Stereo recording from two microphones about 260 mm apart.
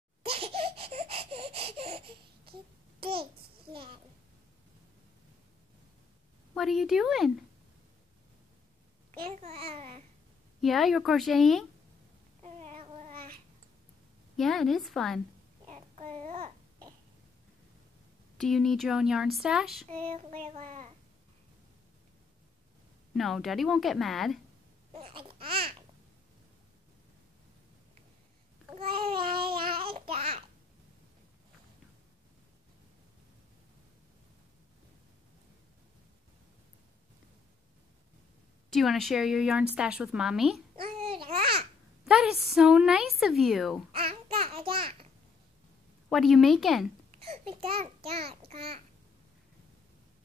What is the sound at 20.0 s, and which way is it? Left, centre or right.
Child singing, right.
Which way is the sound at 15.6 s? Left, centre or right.
Right.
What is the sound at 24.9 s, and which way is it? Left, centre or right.
Babbling, right.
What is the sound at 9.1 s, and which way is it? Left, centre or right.
A child's voice, right.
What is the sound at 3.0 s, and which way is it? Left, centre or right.
A child's voice, right.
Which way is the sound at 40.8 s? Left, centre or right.
Right.